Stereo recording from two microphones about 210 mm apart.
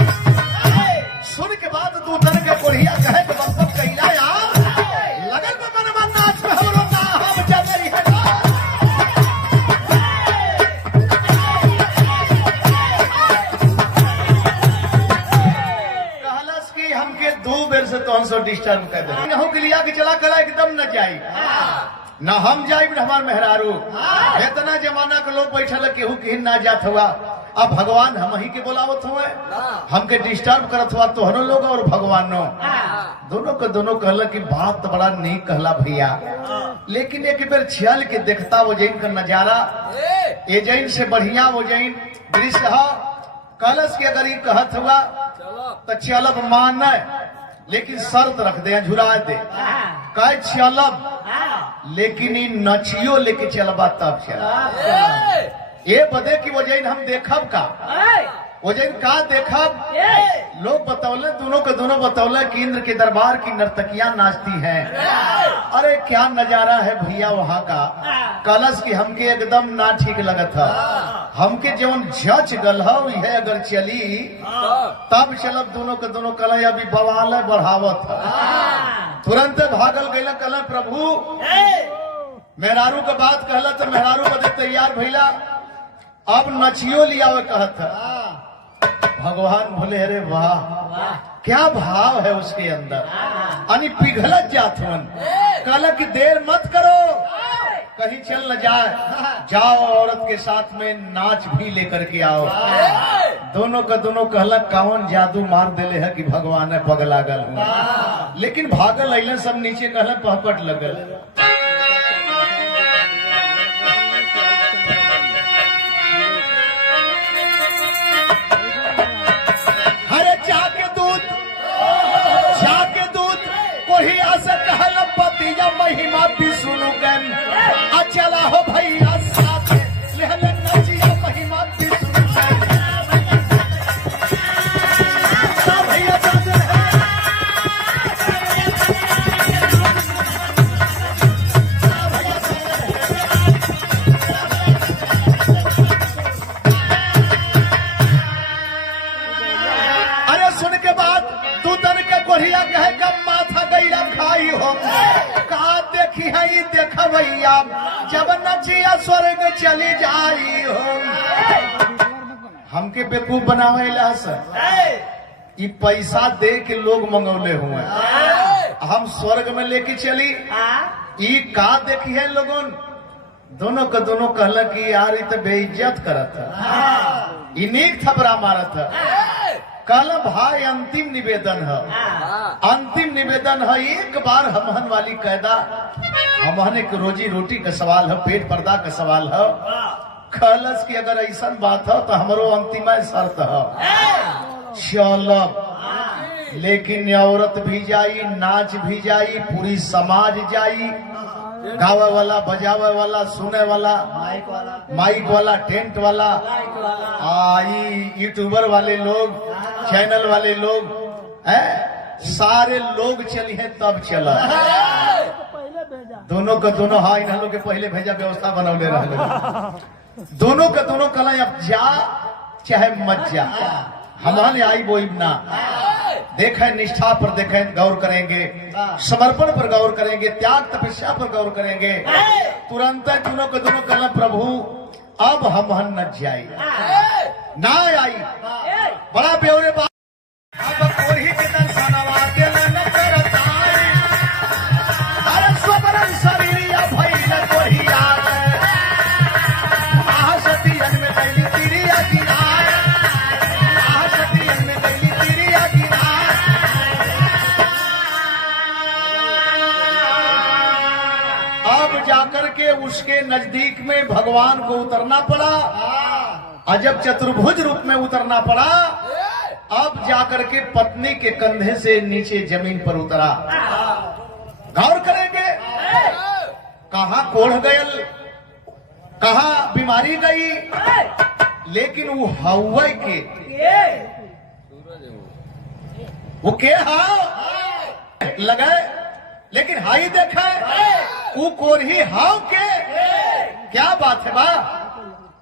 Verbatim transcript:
सुन के बाद तू तन के कोढ़िया कहे तो बस सब कहिला यार लगन में मन मन नाच में हमरो ना हम जगरी है कहलस कि हमके दो बेर से तो हमसे डिस्टर्ब कर दे नहु के लिया कि चला कला एकदम न जाई ना हम जाए हमार मेहरारू इतना जमाना के लोग बैठल केहू कहीं ना जात हुआ अब भगवान हम ही के बोलावत हुए हमके डिस्टर्ब करत हुआ तोहनो लोग और भगवान नो दोनों के दोनों कहल कि बात तो बड़ा नहीं कहला भैया लेकिन एक बार छियल के देखता वो जैन का नजारा ये जैन से बढ़िया वो जैन दृश्य है कलश के अगर ये कहत हुआ तो चलब मान लेकिन शर्त रख दे झुरा दे कह चलब लेकिन इन नचियो लेके चलबा तब चल ये बदे की वजह हम देखब का वजह का देखब लोग बतौले दोनों के दोनों बतौले कि इंद्र के दरबार की नर्तकियां नाचती हैं अरे क्या नजारा है भैया वहाँ का कलश की हमके एकदम ना ठीक लगत था हमके जवन जच गल है अगर चली तब चलब दोनों के दोनों कल अभी बवाल बढ़ावत तुरंत भागल गए कल प्रभु मेहरारू का बात कहला तो मेहरारू बदे तैयार भैला अब नचियो लिया कहत भगवान बोले अरे वाह क्या भाव है उसके अंदर यानी पिघलत जात हन कल की देर मत करो कहीं चल न जाए जाओ औरत के साथ में नाच भी लेकर के आओ दोनों का दोनों कहलक कौन जादू मार देले है कि भगवान है पगला गल लेकिन भागल अइले सब नीचे कहलक पहपट लगल महिमा भी सुनु गन अचला हो भैया साथ लेहले नचिया महिमा भी सुनु गन सब भैया साथ अरे सुन के बाद तू तन के कोढ़िया कहे कम माथा गईला खाई हो देखी है देख भैया जब नचिया स्वर्ग चली जाई हो हमके बेवकूफ बनावे ये पैसा दे के लोग मंगौले हुए हम स्वर्ग में लेके चली ये का देखी है लोगों दोनों का दोनों कहल कि यार ये तो बेइज्जत करत है ये नीक थपरा मारत है कल भाई अंतिम निवेदन है अंतिम निवेदन है एक बार हमहन वाली कायदा हमहन एक रोजी रोटी का सवाल है पेट पर्दा का सवाल है खलस की अगर ऐसा बात है तो हमारो अंतिम शर्त है चलब लेकिन औरत भी जाई नाच भी जाई पूरी समाज जाई गावे वाला बजावे वाला सुने वाला माइक वाला माइक वाला टेंट वाला आई यूट्यूबर वाले लोग चैनल वाले लोग है सारे लोग चली हैं तब चला दोनों का दोनों हाँ इन लोग के पहले भेजा व्यवस्था बनौले रहे दोनों का दोनों कला अब जा चाहे मत जा हमारे आई वो ना देखें निष्ठा पर देखें गौर करेंगे समर्पण पर गौर करेंगे त्याग तपस्या पर गौर करेंगे तुरंत दोनों के दोनों कल प्रभु अब हम न जाए ना आई बड़ा ब्यौरे बात जाकर के उसके नजदीक में भगवान को उतरना पड़ा अजब चतुर्भुज रूप में उतरना पड़ा अब जाकर के पत्नी के कंधे से नीचे जमीन पर उतरा गौर करेंगे कहां कोढ़ गयल कहां बीमारी गई लेकिन वो हवा के वो के हाँ लगे लेकिन हाई देखा वो कोढ़ी हाव के क्या बात है बा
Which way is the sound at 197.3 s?
20° right (ahead or behind).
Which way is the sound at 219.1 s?
Centre (ahead or behind).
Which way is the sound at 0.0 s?
20° right (ahead or behind).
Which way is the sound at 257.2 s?
20° right (ahead or behind).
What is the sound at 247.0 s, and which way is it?
Music, 40° left (ahead or behind).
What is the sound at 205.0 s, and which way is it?
A man's voice, 20° right (ahead or behind).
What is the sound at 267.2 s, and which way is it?
A man's voice, 25° right (ahead or behind).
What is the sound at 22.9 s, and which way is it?
A man's voice, 20° right (ahead or behind).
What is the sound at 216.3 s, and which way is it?
A man's voice, 20° right (ahead or behind).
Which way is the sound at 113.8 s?
25° right (ahead or behind).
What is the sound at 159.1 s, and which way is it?
Music, 20° right (ahead or behind).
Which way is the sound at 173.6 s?
20° right (ahead or behind).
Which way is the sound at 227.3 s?
20° right (ahead or behind).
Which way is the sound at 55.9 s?
20° right (ahead or behind).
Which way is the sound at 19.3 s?
20° right (ahead or behind).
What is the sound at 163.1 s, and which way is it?
Carnatic music, 20° right (ahead or behind).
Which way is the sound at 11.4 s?
20° right (ahead or behind).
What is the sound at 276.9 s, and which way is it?
A man's voice, 25° right (ahead or behind).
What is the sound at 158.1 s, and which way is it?
Chant, 20° right (ahead or behind).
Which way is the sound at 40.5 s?
20° right (ahead or behind).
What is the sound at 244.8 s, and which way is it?
Music, 20° right (ahead or behind).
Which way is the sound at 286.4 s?
25° right (ahead or behind).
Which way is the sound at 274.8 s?
20° right (ahead or behind).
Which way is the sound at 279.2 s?
25° right (ahead or behind).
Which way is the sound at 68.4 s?
20° right (ahead or behind).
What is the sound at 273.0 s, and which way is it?
A man's voice, 20° right (ahead or behind).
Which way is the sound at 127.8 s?
25° right (ahead or behind).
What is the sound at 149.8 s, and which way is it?
Music, 20° right (ahead or behind).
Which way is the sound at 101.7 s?
25° right (ahead or behind).